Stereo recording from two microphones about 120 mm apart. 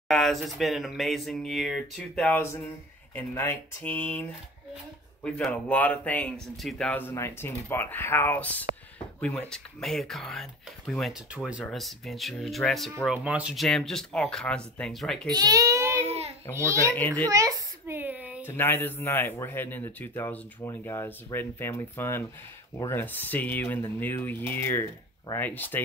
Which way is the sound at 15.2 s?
35° right (ahead or behind).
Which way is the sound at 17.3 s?
25° right (ahead or behind).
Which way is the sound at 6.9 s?
20° left (ahead or behind).